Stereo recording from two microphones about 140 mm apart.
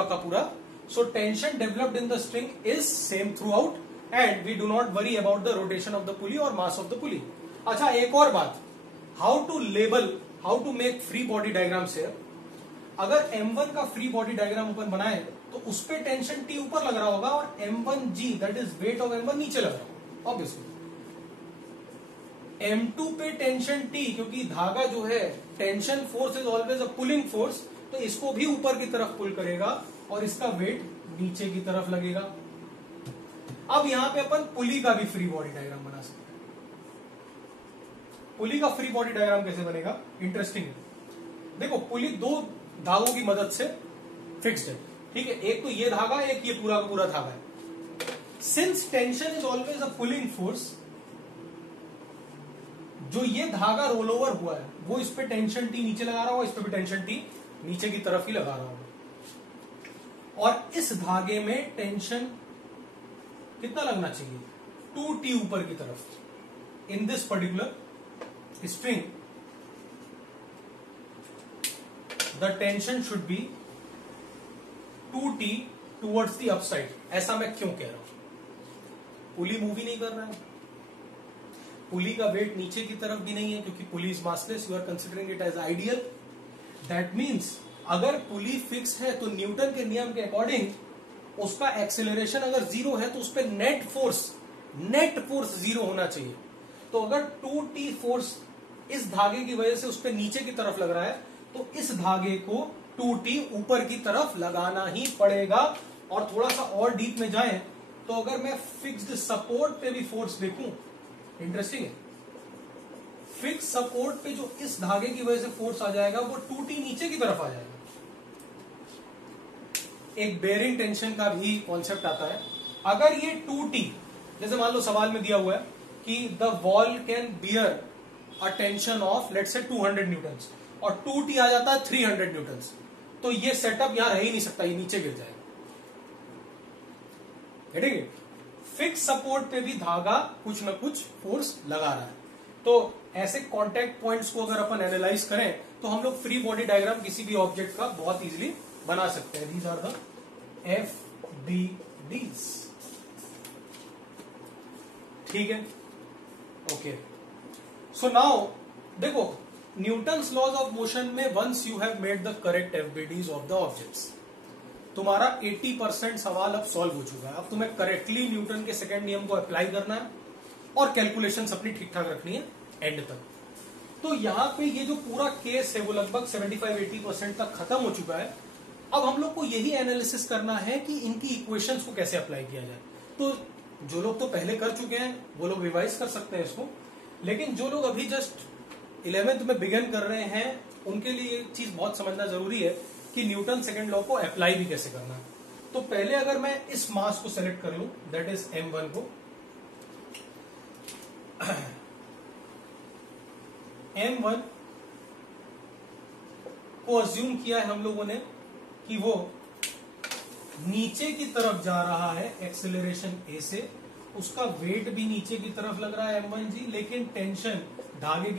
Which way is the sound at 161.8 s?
10° right (ahead or behind).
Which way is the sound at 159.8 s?
5° right (ahead or behind).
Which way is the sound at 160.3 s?
30° right (ahead or behind).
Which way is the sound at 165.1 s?
25° right (ahead or behind).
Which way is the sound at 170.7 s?
20° right (ahead or behind).